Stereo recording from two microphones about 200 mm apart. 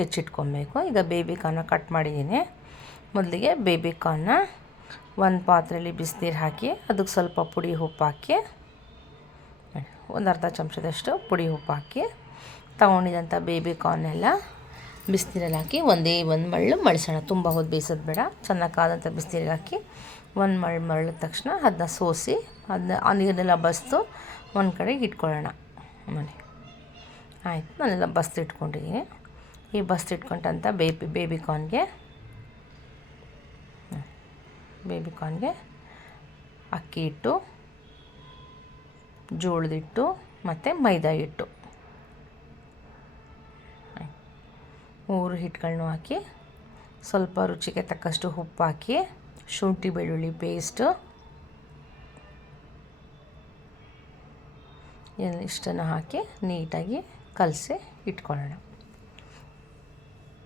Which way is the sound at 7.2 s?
15° left (ahead or behind).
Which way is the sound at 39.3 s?
15° left (ahead or behind).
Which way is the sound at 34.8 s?
10° left (ahead or behind).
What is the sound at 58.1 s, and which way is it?
A woman's voice, 15° left (ahead or behind).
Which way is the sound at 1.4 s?
10° left (ahead or behind).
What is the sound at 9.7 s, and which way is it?
A woman's voice, 10° left (ahead or behind).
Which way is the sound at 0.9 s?
Centre (ahead or behind).